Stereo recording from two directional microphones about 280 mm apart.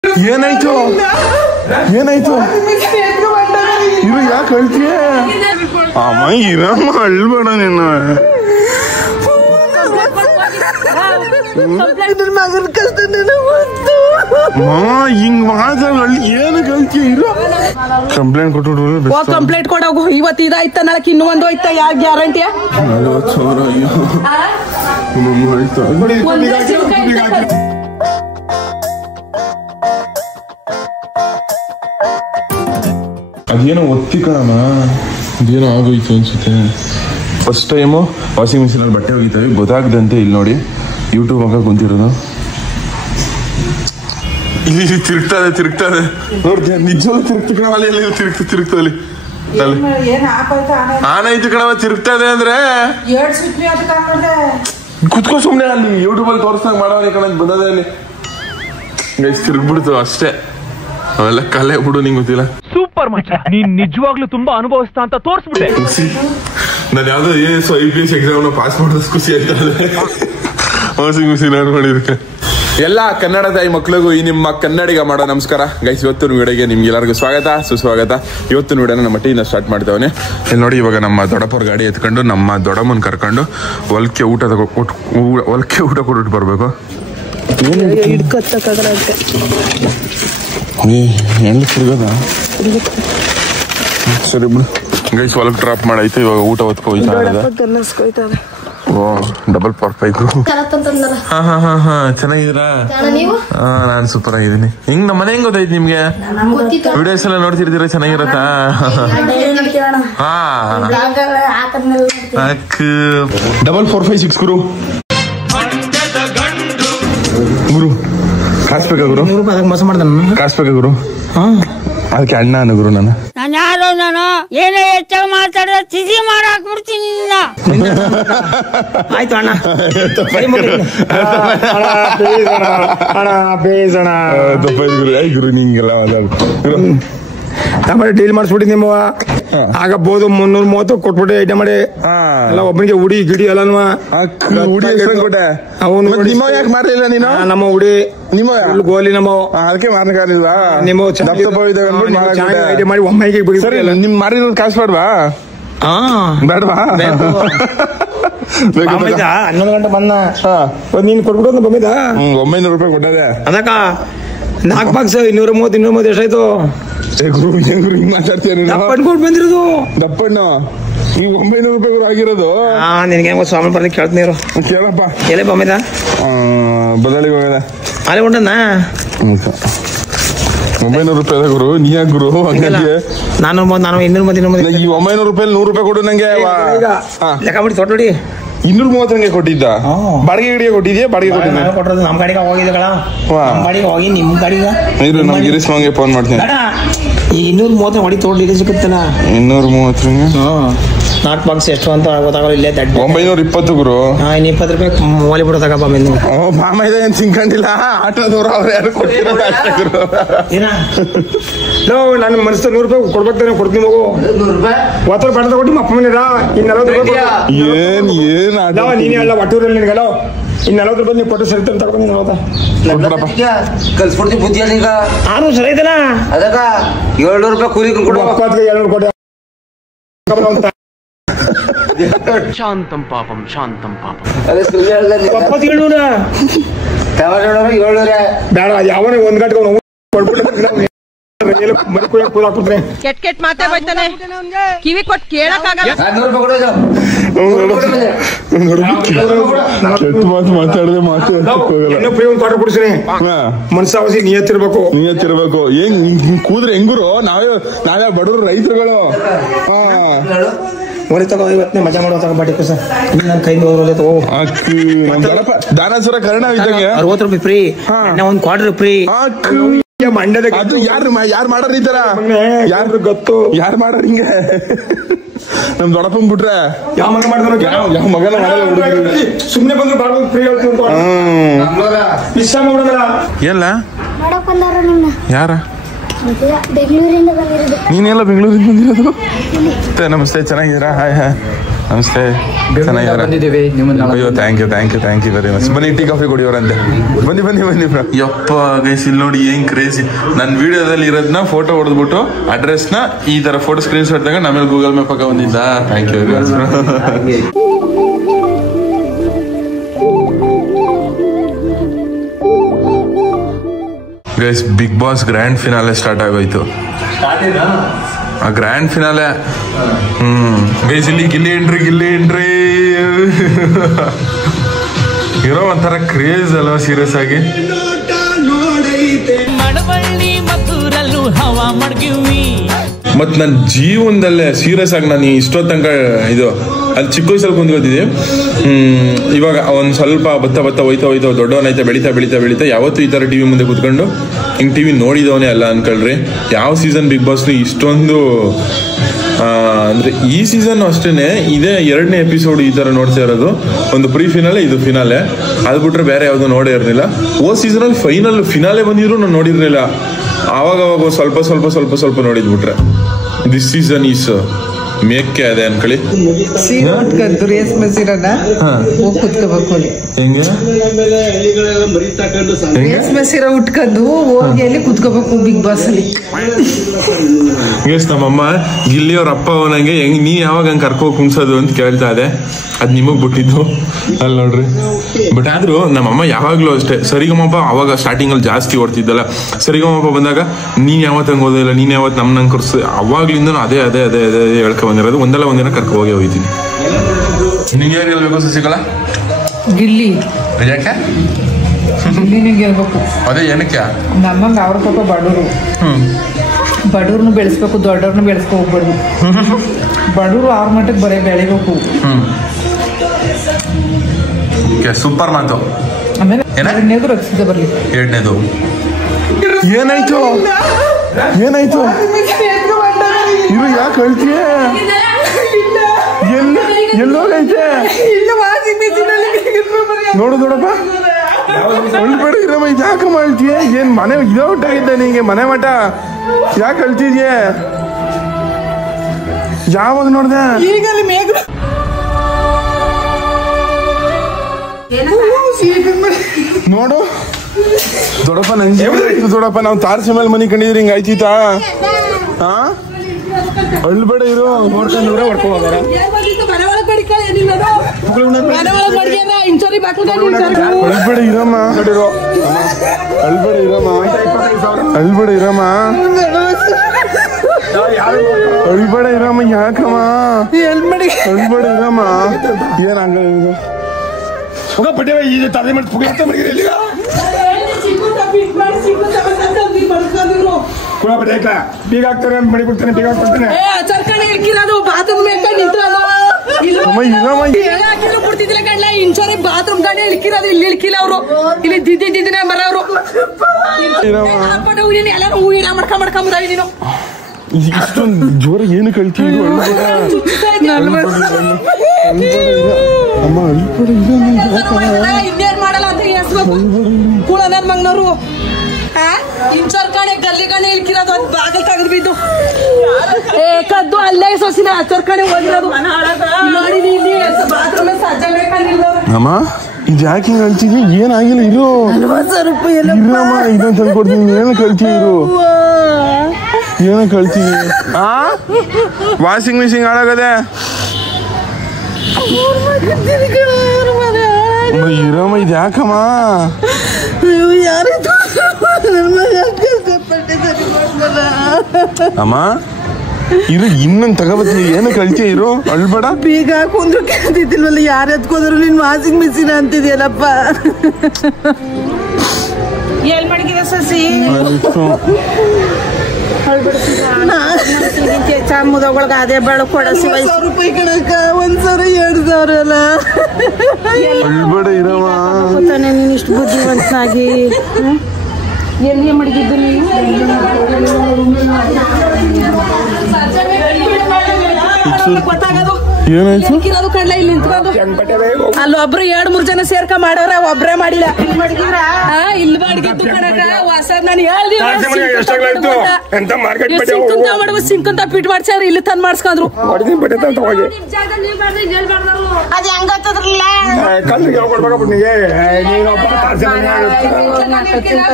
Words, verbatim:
ये नहीं तो ये नहीं तो ಇದು ಯಾಕೆ ಹೇಳ್ತೀಯ ಅಮ್ಮ ಇರಮ್ಮ ಅಳ್ಬೇಡ ನೀನು ಮಗನ ಕಷ್ಟ ಹಿಂಗ್ ಮಾತಾಡಲ್ಲಿ ಏನು ಕಲ್ತೀಯ ಇರು ಕಂಪ್ಲೇಂಟ್ ಕೊಟ್ಟು ಕಂಪ್ಲೇಂಟ್ ಕೊಡೋಗು ಇವತ್ತು ಇದಾಯ್ತ ನಾಳೆ ಇನ್ನೂ ಒಂದು ಹೋಯ್ತ ಯಾರು ಗ್ಯಾರಂಟಿಯ ನಲವತ್ತು ಸಾವಿರ ಅಯ್ಯೋ ಅದೇನೋ ಒತ್ತಿ ಕಣಮ್ಮ ಅದೇನೋ ಆಗೋಯ್ತು ಅನ್ಸುತ್ತೆ ಫಸ್ಟ್ ಟೈಮು ವಾಷಿಂಗ್ ಮಿಷಿನಲ್ಲಿ ಬಟ್ಟೆ ಒಗಿತಾವೆ ಗೊತ್ತಾಗದಂತೆ ಇಲ್ಲಿ ನೋಡಿ ಯೂಟ್ಯೂಬ್ ಹಾಕ ಕುಂತಿರೋದು ಇಲ್ಲಿ ತಿರುಗ್ತದೆ ತಿರುಗ್ತದೆ ನೋಡ್ತೀಯ ನಿಜವಾಗ್ಲೂ ತಿರುಗ್ತು ಕಣ ಅಲ್ಲಿ ಎಲ್ಲಿ ತಿರುಗ್ತು ತಿರುಗ್ತಲ್ಲಿ ಆನೈತು ಕಣವ ತಿರುಗ್ತದೆ ಅಂದ್ರೆ ಕುತ್ಕೋ ಸುಮ್ನೆ ಅಲ್ಲಿ ಯೂಟ್ಯೂಬ್ ಅಲ್ಲಿ ತೋರಿಸ್ದಂಗ ಮಾಡೋನಿ ಕಣ ಬಂದದೆ ಅಲ್ಲಿ ತಿರುಗ್ಬಿಡ್ತು ಅಷ್ಟೇ ಅವೆಲ್ಲ ಕಲೆ ಬಿಡು ನಿಂಗೆ ಗೊತ್ತಿಲ್ಲ ಸೂಪರ್ ಮಚ್ಚ ನೀನ್ ನಿಜವಾಗ್ಲೂ ತುಂಬಾ ಅನುಭವಿಸ್ತಾ ಅಂತ ತೋರಿಸ್ಬಿಟ್ಟೆ ನಾನು ಯಾವ್ದೋ A S I P S exam pass ಮಾಡೋದು ಖುಷಿ ಆಯ್ತಾ ವಾಷಿಂಗ್ ಮಿಷಿನ್ ಆನ್ ಮಾಡಿದಕ್ಕೆ ಎಲ್ಲ ಕನ್ನಡ ತಾಯಿ ಮಕ್ಳಿಗೂ ಈ ನಿಮ್ಮ ಕನ್ನಡಿಗ ಮಾಡೋ ನಮಸ್ಕಾರ ಗೈಸ್. ಇವತ್ತಿನ ವಿಡಿಯೋಗೆ ನಿಮ್ಗೆ ಎಲ್ಲರಿಗೂ ಸ್ವಾಗತ ಸುಸ್ವಾಗತ. ಇವತ್ತಿನ ವಿಡಿಯೋನ ನಮ್ಮ ಟೀನ ಸ್ಟಾರ್ಟ್ ಮಾಡ್ತೇವನೆ. ಇಲ್ಲಿ ನೋಡಿ ಇವಾಗ ನಮ್ಮ ದೊಡ್ಡಪ್ಪರ ಗಾಡಿ ಎತ್ಕೊಂಡು ನಮ್ಮ ದೊಡ್ಡಮ್ಮನ ಕರ್ಕೊಂಡು ಹೊಲಕ್ಕೆ ಊಟ ಕೊಟ್ಟು ಹೊಲಕ್ಕೆ ಊಟ ಕೊಟ್ಟು ಬರ್ಬೇಕು. ಎಣ್ಣೆ ತಿರ್ಗದ ಸರಿ ಬಿಡು ಗೈಸ್. ಹೊಲಕ್ಕೆ ಡ್ರಾಪ್ ಮಾಡೈತೆ ಇವಾಗ ಊಟ ಹೊತ್ಕೊ ಹೋಯ್ತಾ ಇದೆ. ಓ ಡಬಲ್ ಪಾರ್ಕ್ ಬೈಕು. ಹಾ ಹಾ ಹಾ ಹಾ ಚೆನ್ನಾಗಿದ್ದೀರಾ? ಹಾ ನಾನ್ ಸೂಪರ್ ಆಗಿದ್ದೀನಿ. ಹಿಂಗ್ ನಮ್ಮ ಮನೆ ಹೆಂಗ್ ಗೊತ್ತಾಯ್ತು ನಿಮ್ಗೆ? ವಿಡಿಯೋಸ್ ಎಲ್ಲ ನೋಡ್ತಿರ್ತೀರಾ ಚೆನ್ನಾಗಿರತ್ತಾ? ಹಾ ಡಬಲ್ ಫೋರ್ ಫೈವ್ ಸಿಕ್ಸ್ ಗುರು ಗುರು ಕಾಸ್ಬೇಕಾ ಗುರು? ಮೋಸ ಮಾಡ್ದ ಕಾಸ್ಬೇಕಾ ಗುರು? ಅದಕ್ಕೆ ಅಣ್ಣ ಅನ್ನ ಗುರು. ನಾನು ನಾನು ಯಾರೋ ನಾನು ಏನೇ ಹೆಚ್ಚಾಗಿ ಮಾತಾಡಿದ್ರೆ ಚಿಸಿ ಮಾಡಾಕ್ ಬಿಡ್ತೀನಿ. ಆಯ್ತು ಅಣ್ಣ ಗುರು ನಿಂಗೆಲ್ಲ ಆಮೇಲೆ ಡೀಲ್ ಮಾಡಿಸ್ಬಿಟ್ಟು ನಿಮ್ಮ ಆಗಬಹುದು ಮುನ್ನೂರ ಮೂವತ್ತು ಕೊಟ್ಬಿಟ್ಟು ಐಟಮ್ ಮಾಡಿ ಎಲ್ಲ ಒಬ್ಬನಿಗೆ ಉಡಿ ಗಿಡಿ ಎಲ್ಲ ಯಾಕೆ ಮಾಡ್ಲಿಲ್ಲ ನೀನು? ನಮ್ಮ ಉಡಿ ನಿಮ್ಮ ಗೋಲಿ ನಮ್ಮ ಅದಕ್ಕೆ ಮಾರ್ಲಿಲ್ವಾ? ನಿಮ್ಮ ಐಟಮ್ ಮಾಡಿ ಒಮ್ಮೆಗೆ ನಿಮ್ ಮಾರಿರೋದು ಕಾಸು ಬೇಡವಾ? ಹಾ ಬೇಡವಾ? ಹನ್ನೊಂದು ಗಂಟೆ ಬಂದ ನೀನ್ ಕೊಟ್ಬಿಟ್ಟು ಬಂದಿದ್ದ ಒಂಬೈನೂರು ರೂಪಾಯಿ ಕೊಟ್ಟದೆ ಅದಕ್ಕ Nak paksa ini remote ini remote saya tu. Saya guru yang guru yang macam tu. Dapat gol bandar tu. Dapat na. Ini Bombay ni rupiah kurang kira tu. Ah, ni kan aku suami pernah kerja ni ro. Kira apa? Kira apa mereka? Ah, badali kau kira. Ada mana na? Bombay ni rupiah tu guru, ni yang guru angkat dia. Nano mau nano ini rumah ini rumah. Lagi Bombay ni rupiah nuru rupiah kodo nengge. Ah, lekar beri thoda di. ಇನ್ನೂರು ಮೂವತ್ತು range ಕೊಟ್ಟಿದ್ದ ಬಾಡಿಗೆ ಗಿಡಿಗೆ ಕೊಟ್ಟಿದ್ಯಾ ಬಾಡಿಗೆ ಕೊಟ್ಟಿದ್ದೆ ಕೊಟ್ಟದ್ದು ನಮ್ಮ ಗಾಡಿಗೆ ಹೋಗಿದ್ದೆ ಕಣ ನಮ್ಮ ಗಾಡಿಗೆ ಹೋಗಿ ನಿಮ್ಮ ಗಾಡಿಗೆ ಇರು ನಾನು ಗಿರೀಶ್ ಮಾಂಗೆ ಫೋನ್ ಮಾಡ್ತೀನಿ ಈ ಇನ್ನೂರು ಮೂವತ್ತು ಹೊಡಿ ತೋಡಿ ಸಿಗುತ್ತಲ್ಲ ಇನ್ನೂರು ಮೂವತ್ತು ರಂಗೆ ನಾಲ್ಕು ಬಾಕ್ಸ್ ಎಷ್ಟು ಅಂತ ಗೊತ್ತಾಗಲ್ಲ ಇಲ್ಲೇ ದಡ್ಡ ಒಂಬೈನೂರ ಇಪ್ಪತ್ತು ಗುರು ಇನ್ನು ಇಪ್ಪತ್ತು ರೂಪಾಯಿ ಮೋಲಿ ಬಿಡು ತಗಪ್ಪ ಮೆನ್ನು ಓ ಮಾಮ ಇದೆ ಏನು ತಿನ್ಕೊಂಡಿಲ್ಲ ಆಟೋದವರು ಅವ್ರು ಯಾರು ಕೊಟ್ಟಿರೋದು ಅಷ್ಟೇ ಗುರು ಏನ ನೋ ನಾನು ಮನಸ್ಸು ನೂರು ರೂಪಾಯಿ ಕೊಡ್ಬೇಕಾನೆ ಕೊಡ್ತೀನಿ ಮಗು ನೂರು ರೂಪಾಯಿ ಒತ್ತರ ಬಣ್ಣ ತಗೊಟ್ಟಿ ಅಪ್ಪ ಮನೇರಾ ಇನ್ನು ನಲವತ್ತು ರೂಪಾಯಿ ಏನು ಏನು ಆಟ ನೀನೇ ಅಲ್ಲ ಒಟ್ಟೂರಲ್ಲಿ ನಿನಗಲ್ಲ ಇನ್ನು ನಲವತ್ತು ರೂಪಾಯಿ ನೀವು ಕೊಟ್ಟು ಸರಿ ತಗೊಂಡು ನೋಡಪ್ಪ ಕಲ್ಸ್ಕೊಡ್ತೀನಿ ಬುದ್ಧಿ ಈಗ ಆರು ಸರಿ ಐತಲ್ಲ ಅದಕ್ಕ ಏಳ್ನೂರು ರೂಪಾಯಿ ಕೂಲಿ ಕೊಡು ಒಪ್ಪತ್ತಿಗೆ ಏಳ್ನೂರು ಕೊಟ್ಟೆ ಶಾಂತಂ ಪಾಪಂ ಶಾಂತಂ ಪಾಪಂ ಅದೇ ಸುಳ್ಳು ಹೇಳ್ದೆ ಒಪ್ಪತ್ತು ಏಳ್ನೂರ ತವರನೂರ ಏಳ್ನೂರ ಬೇಡ ಯಾವನೇ ಒಂದು ಗಂಟೆ ಕೊಡ್ಬಿಟ್ಟು ಕೆಟ್ ಕೆಟ್ ಮಾತೇ ಬೈತಾನೆ ಕಿವಿ ಕೊಟ್ಟು ಕೇಳಕ್ಕಾಗಲ್ಲ ನೂರು ರೂಪಾಯಿ ಮಾತಾಡದೆ ಮಾತಾಡ ಕೊಡ್ತೀನಿ ಮನಸ್ಸಾವಸಿ ನಿಯತ್ತಿರ್ಬೇಕು ನಿಯತ್ತಿರ್ಬೇಕು ಹೆಂಗ್ ಕೂದ್ರೆ ಹೆಂಗುರು ನಾವೇ ನಾವೇ ಬಡವರು ರೈತರುಗಳು ಒಳ್ಳೆ ತಗೋ ಇವತ್ತೇ ಮಜಾ ಮಾಡೋ ತಗೋ ಬಾಟಿ ಸರ್ ನನ್ನ ಕೈ ದಾನಾಸುರ ಕರ್ಣ ಇದ್ದಂಗೆ ಅರವತ್ತು ರೂಪಾಯಿ ಫ್ರೀ ಒಂದ್ ಕ್ವಾರ್ಟರ್ ಫ್ರೀ ಮಂಡ್ಯದ ಅದು ಯಾರು ಯಾರು ಮಾಡಾರ ಈ ತರ ಯಾರು ಗೊತ್ತು ಯಾರು ಮಾಡಾರ ಹಿಂಗೆ ನಮ್ ದೊಡ್ಡಪ್ಪನ್ ಬಿಟ್ರೆ ಯಾವ ಮಗ ಮಾಡ್ತಾನ ಯಾವ ಮಗನ ಮಾಡಲ್ಲ ಸುಮ್ನೆ ಬಂದು ಬಾರ್ಬೋದು ಫ್ರೀ ಮಿಸ್ ಮಾಡೋಣ ಎಲ್ಲ ಯಾರ ಬೆಂಗಳೂರಿಂದ ಬಂದಿರೋದು ನೀನೆಲ್ಲ ಬೆಂಗಳೂರಿಂದ ಬಂದಿರೋದು ನಮಸ್ತೆ ಚೆನ್ನಾಗಿದ್ದೀರಾ ಹಾಯ್ ಹಾಯ್ ನಮಸ್ತೆ ಚೆನ್ನಾಗಿದ್ದೀರಾ ಅಯ್ಯೋ thank you thank you thank you very much ಬನ್ನಿ ಟೀ ಕಾಫಿ ಕುಡಿಯೋರಂತೆ ಬನ್ನಿ ಬನ್ನಿ ಬನ್ನಿ ಯಪ್ಪ ಗೈಸ್ ಇಲ್ಲಿ ನೋಡಿ ಏನ್ ಕ್ರೇಜಿ ನನ್ನ ವಿಡಿಯೋದಲ್ಲಿ ಇರೋದನ್ನ ಫೋಟೋ ಹೊಡೆದ್ಬಿಟ್ಟು ಅಡ್ರೆಸ್ ನ ಈ ತರ ಫೋಟೋ ಸ್ಕ್ರೀನ್ ಶಾಟ್ ತಗೊಂಡು ಆಮೇಲೆ ಗೂಗಲ್ ಮ್ಯಾಪ್ ಹಾಕ ಬಂದಿದ್ದ thank you very much guys big boss grand finale start ಆಗೋಯ್ತು. ಆ ಗ್ರ್ಯಾಂಡ್ ಫಿನಾಲೆ ಹ್ಮ್ ಗೈಸ್ ಇಲ್ಲಿ ಗಿಲ್ಲಿ ಎಂಟ್ರಿ ಗಿಲ್ಲಿ ಎಂಟ್ರಿ ಇರೋ ಒಂಥರ ಕ್ರೇಜ್ ಅಲ್ವಾ ಸೀರಿಯಸ್ ಆಗಿ. ಮತ್ ನನ್ ಜೀವನದಲ್ಲೇ ಸೀರಿಯಸ್ ಆಗಿ ನಾನು ಇಷ್ಟೊತ್ತು ತನಕ ಇದು ಅಲ್ಲಿ ಚಿಕ್ಕ ವಯಸ್ಸಲ್ಲಿ ಕುಂತ್ಕೋತಿದ್ದೆ. ಹ್ಮ್ ಇವಾಗ ಒಂದ್ ಸ್ವಲ್ಪ ಬತ್ತ ಬತ್ತ ಹೋಯ್ತಾ ಹೋಯ್ತಾ ದೊಡ್ಡವನೈತೆ ಬೆಳಿತಾ ಬೆಳಿತಾ ಬೆಳಿತಾ ಯಾವತ್ತು ಈ ತರ ಟಿವಿ ಮುಂದೆ ಕುತ್ಕೊಂಡು ಹಿಂಗ್ ಟಿವಿ ನೋಡಿದವನೇ ಅಲ್ಲ ಅನ್ಕೊಳ್ರಿ. ಯಾವ ಸೀಸನ್ ಬಿಗ್ ಬಾಸ್ ಇಷ್ಟೊಂದು ಅಂದ್ರೆ ಈ ಸೀಸನ್ ಅಷ್ಟೇನೆ ಇದೇ ಎರಡನೇ ಎಪಿಸೋಡ್ ಈ ತರ ನೋಡ್ತಾ ಇರೋದು. ಒಂದು ಪ್ರೀ ಫಿನಾಲೆ ಇದು ಫಿನಾಲೆ, ಅದ್ ಬಿಟ್ರೆ ಬೇರೆ ಯಾವ್ದು ನೋಡೇ ಇರ್ಲಿಲ್ಲ. ಓ ಸೀಸನ್ ಅಲ್ಲಿ ಫೈನಲ್ ಫಿನಾಲೆ ಬಂದಿದ್ರು ನಾನು ನೋಡಿರ್ಲಿಲ್ಲ. ಆವಾಗ ಅವಾಗ ಸ್ವಲ್ಪ ಸ್ವಲ್ಪ ಸ್ವಲ್ಪ ಸ್ವಲ್ಪ ನೋಡಿದ್ಬಿಟ್ರೆ ದಿಸ್ ಸೀಸನ್ ಈಸ್ ಮೇಕ್ಕೆ ಅದೇ ಅನ್ಕೊಳ್ಳಿ. ಹೆಂಗೆ ಸೀರೆ ಉಟ್ಕೊಂಡು ಹೋಗಿ ಅಲ್ಲಿ ಕುತ್ಕೋಬೇಕು ಬಿಗ್ ಬಾಸ್ ಅಲ್ಲಿ. ನಮ್ಮಮ್ಮ ಗಿಲ್ಲಿ ಅವ್ರ ಅಪ್ಪ ಅವನಂಗೆ ಹೆಂಗ್ ನೀ ಯಾವಾಗ ಹಂಗೆ ಕರ್ಕೋ ಕುಣ್ಸೋದು ಅಂತ ಕೇಳ್ತಾ ಇದೆ. ಅದ್ ನಿಮಗ್ ಬಿಟ್ಟಿದ್ದು ಅಲ್ಲಿ ನೋಡ್ರಿ. ಬಟ್ ಆದ್ರೂ ನಮ್ಮಮ್ಮ ಯಾವಾಗ್ಲೂ ಅಷ್ಟೇ ಸರಿಗಮಪ್ಪ ಅವಾಗ ಸ್ಟಾರ್ಟಿಂಗ್ ಅಲ್ಲಿ ಜಾಸ್ತಿ ಓಡ್ತಿದ್ದಲ್ಲ. ಸರಿಗಮಪ್ಪ ಬಂದಾಗ ನೀನ್ ಯಾವತ್ ಹಂಗ ಓದಿಲ್ಲ ನೀನ್ ಯಾವತ್ ನಮ್ ನಂಗೆ ಕರ್ಸ ಅವಾಗ್ಲಿಂದ ಅದೇ ಅದೇ ಅದೇ ಅದೇ ಹೇಳ್ಕೊ ಬಂದಿರೋದು. ಒಂದಲ್ಲ ಒಂದಿನ ಕರ್ಕೊ ಹೋಗಿ ಹೋಗ್ತೀನಿ. ನಿಂಗೆ ಯಾರು ಗೆಲ್ಬೇಕು ಸಸಿಕಲಾ? ಗಿಲ್ಲಿ. ಯಾಕೆ ಗೆಲ್ಬೇಕು? ಅದೇ ಏನಕ್ಕೆ? ನಮ್ಮಂಗ ಅವ್ರ ಪಾಪ ಬಡವರು ಬಡವ್ರನ್ನ ಬೆಳೆಸ್ಬೇಕು, ದೊಡ್ಡವ್ರನ್ನ ಬೆಳೆಸ್ಕೊ ಹೋಗ್ಬಾರ್ದು. ಬಡವರು ಅವ್ರ ಮಟ್ಟಕ್ಕೆ ಬರೀ ಬೆಳಿಬೇಕು. ಸೂಪರ್ ಮಾತು. ಆಮೇಲೆ ಎರಡನೇದು ರಕ್ಷಿತ ಬರ್ಲಿ. ಎರಡನೇದು ಏನಾಯ್ತು ಏನಾಯ್ತು ಇವು ಯಾಕೆ ಹೇಳ್ತೀಯ? ಎಲ್ಲೋಗೈತೆ ನೋಡು ನೋಡಪ್ಪ ಹೊಳ್ಬೇಡ ಇರಮ್ಮ. ಯಾಕೆ ಮಾಡ್ತೀಯ? ಏನ್ ಮನೆ ಇದೌಟ್ ಆಗಿದ್ದೆ ನಿಂಗೆ ಮನೆ ಮಠ ಯಾಕೆ ಹೇಳ್ತಿದ್ಯ? ಯಾವಾಗ ನೋಡ್ದೆ? ನೋಡು ದೊಡ್ಡಪ್ಪ ನಂಗೆ ದೊಡ್ಡಪ್ಪ ನಾವು ತಾರಸಿ ಮೇಲೆ ಮನಿ ಕಂಡಿದ್ರಿ ಹಿಂಗ ಆಯ್ತಿತಾ? ಹಾ ಅಳ್ಬೇಡ ಇರು. ನೋಡ್ಕೊಂಡ್ರೆ ಹೊಡ್ಕೋದಾರ ಅಳ್ಬೇಡ ಇರಮ್ಮ ಅಳ್ಬೇಡ ಇರಮ್ಮ ಅಳ್ಬೇಡ ಇರಮ್ಮ ಅಳ್ಬೇಡ ಇರಮ್ಮ. ಯಾಕಮ್ಮ ಅಳ್ಬೇಡ ಇರಮ್ಮ? ಏನಾಗ ಬೀಗ ಹಾಕ್ತಾರೆ ಮಡಿ ಬಿಡ್ತಾನೆ ಬೀಗ ಹಾಕ್ಬಿಡ್ತಾನೆ. ಬಾತ್ರೂಮ್ ಗಾಡಿ ಇಳ್ಕಿರೋದು ಇಲ್ಲಿ ಇಳ್ಕಿಲ್ಲ ಅವರು ಇಲ್ಲಿ ದಿದ್ದಿ ದಿದ್ದಿನ ಬರೋರು ಎಲ್ಲಾರು ಹೂವಿನ ಮಾಡ್ಕೊಂಡ್ ಮಾಡ್ಕೊಂಬ ನೀನು ಇಷ್ಟೊಂದು ಜೋರ ಏನು ಕಳ್ತೀವಿ? ಇನ್ನೇನ್ ಮಾಡಲ್ಲ ಅಂತ ಹೇಳ್ಸ್ಬೇಕು ಕೂಳನ ಮಂಗ್ನವ್ರು. ಇಂಚರ್ ಕಣೆ ಗಲ್ಲಿ ಕಣೆ ಇಳ್ಕಿರೋದು ಅದು ಬಾಗಲ್ ತಗದ್ ಬಿದ್ದು ಕದ್ದು ಅಲ್ಲೇ ಸೊಸಿನ ಹಚ್ಚರ್ ಕಣೆ ಹೋಗಿರೋದು ನೋಡಿದಿ ಇಲ್ಲಿ ಬಾತ್ರೂಮ್ ಸಜ್ಜಬೇಕಂದಿಲ್ಲ. ಇದು ಯಾಕೆ ಹಿಂಗೆ ಹೇಳ್ತಿದ್ವಿ? ಏನಾಗಿಲ್ಲ ಇರು ಇಲ್ಲಮ್ಮ ಇದೊಂದು ತಂದು ಕೊಡ್ತೀನಿ. ಏನು ಕಳ್ತೀರು ಏನು ಕಳ್ತೀವಿ? ಆ ವಾಷಿಂಗ್ ಮಿಷಿನ್ ಹಾಳಾಗದೆ ಇರಮ್ಮ. ಇದು ಯಾಕಮ್ಮ? ಅಮ್ಮ ಇರು ಇನ್ನೊಂದು ತಗೋಬತ್ತೀನಿ. ಏನು ಕಳ್ತೀಯ ಇರು ಅಳ್ಬೇಡ. ಬೀಗ ಹಾಕೊಂಡ್ರು ಕೇಳ್ತಿದ್ದಿಲ್ವಲ್ಲ ಯಾರು ಎತ್ಕೋದ್ರು ನೀನ್ ವಾಷಿಂಗ್ ಮಿಷಿನ್ ಅಂತಿದ್ಯಲ್ಲಪ್ಪ. ಎಲ್ ಮಡಗಿದ ಸಸಿ ಮುದೊಳಗ ಅದೇ ಬೇಡ ಕೊಡಸಿ ಸಾವಿರ ರೂಪಾಯಿ ಕಣಕ ಒಂದ್ ಸಾವಿರ ಎರಡು ಸಾವಿರ ಅಲ್ಲ. ಅಳ್ಬೇಡ ಇರವ. ನೀನ್ ಇಷ್ಟು ಬುದ್ಧಿವಂತನಾಗಿ ಎಲ್ಲಿ ಮಡಗಿದ್ದು ನೀನು? ಏನಾಯ್ತು ಕಡ್ಲ ಇಲ್ಲಿ ನಿಂತ್ಕೊಂಡು ಅಲ್ಲಿ ಒಬ್ರು ಎರಡ್ ಮೂರ್ ಜನ ಸೇರ್ಕ ಮಾಡೋರ ಒಬ್ರೇ ಮಾಡಿಲ್ಲ. ಇಲ್ಲಿ ಮಡಗಿದ್ದು ಕಣಕ ಹೊಸದ್ ನಾನು ಹೇಳ್ದಿ ಮಾಡುವ ಸಿಂಕಂತ ಪಿಟ್ ಮಾಡ್ಸ್ಯಾರ ಇಲ್ಲಿ ತಂದ್ ಮಾಡ್ಸ್ಕೊಂಡ್ರು. ಅದ್ ಹೆಂಗತ್ತದ್ರಲ್ಲ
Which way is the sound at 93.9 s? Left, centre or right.
Centre.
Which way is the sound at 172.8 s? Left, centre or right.
Centre.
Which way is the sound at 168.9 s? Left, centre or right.
Centre.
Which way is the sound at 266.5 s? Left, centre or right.
Centre.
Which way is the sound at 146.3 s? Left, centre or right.
Centre.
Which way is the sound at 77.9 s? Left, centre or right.
Centre.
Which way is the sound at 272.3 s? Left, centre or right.
Centre.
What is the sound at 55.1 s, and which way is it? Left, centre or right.
A man's voice, centre.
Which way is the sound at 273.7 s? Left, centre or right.
Right.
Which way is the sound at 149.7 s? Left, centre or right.
Centre.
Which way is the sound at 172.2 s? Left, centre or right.
Right.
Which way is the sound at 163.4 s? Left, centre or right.
Centre.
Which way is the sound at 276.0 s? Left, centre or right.
Right.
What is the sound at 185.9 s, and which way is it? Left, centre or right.
A man's voice, centre.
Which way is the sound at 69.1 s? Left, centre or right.
Centre.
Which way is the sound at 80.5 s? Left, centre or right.
Centre.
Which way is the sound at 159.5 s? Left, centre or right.
Centre.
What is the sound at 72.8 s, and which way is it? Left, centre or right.
A man's voice, centre.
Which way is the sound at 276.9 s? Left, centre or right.
Centre.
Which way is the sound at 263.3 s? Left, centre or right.
Centre.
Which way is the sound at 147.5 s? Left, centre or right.
Centre.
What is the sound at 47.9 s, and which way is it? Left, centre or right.
Speech, centre.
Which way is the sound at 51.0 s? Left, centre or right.
Centre.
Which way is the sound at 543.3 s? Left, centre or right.
Centre.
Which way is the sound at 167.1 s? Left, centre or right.
Centre.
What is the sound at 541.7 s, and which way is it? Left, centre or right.
Speech, centre.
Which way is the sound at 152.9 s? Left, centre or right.
Centre.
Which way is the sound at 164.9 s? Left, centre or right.
Centre.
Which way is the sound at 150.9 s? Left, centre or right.
Centre.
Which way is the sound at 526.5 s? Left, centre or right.
Centre.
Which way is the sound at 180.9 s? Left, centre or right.
Centre.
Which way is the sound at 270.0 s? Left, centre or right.
Centre.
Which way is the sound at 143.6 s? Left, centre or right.
Centre.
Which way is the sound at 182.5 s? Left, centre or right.
Centre.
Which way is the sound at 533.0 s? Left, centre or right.
Centre.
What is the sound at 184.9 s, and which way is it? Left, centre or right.
A man's voice, right.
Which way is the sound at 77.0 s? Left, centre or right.
Centre.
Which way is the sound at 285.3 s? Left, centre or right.
Centre.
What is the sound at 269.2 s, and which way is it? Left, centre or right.
Speech, centre.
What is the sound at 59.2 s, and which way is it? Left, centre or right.
Speech, centre.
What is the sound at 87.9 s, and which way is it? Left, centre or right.
Speech, centre.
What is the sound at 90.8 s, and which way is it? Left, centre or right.
Speech, centre.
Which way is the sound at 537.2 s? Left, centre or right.
Centre.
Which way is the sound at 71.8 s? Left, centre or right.
Centre.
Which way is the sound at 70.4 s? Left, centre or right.
Centre.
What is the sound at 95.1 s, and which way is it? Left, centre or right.
Speech, centre.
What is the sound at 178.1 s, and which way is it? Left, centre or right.
A man's voice, centre.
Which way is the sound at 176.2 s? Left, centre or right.
Centre.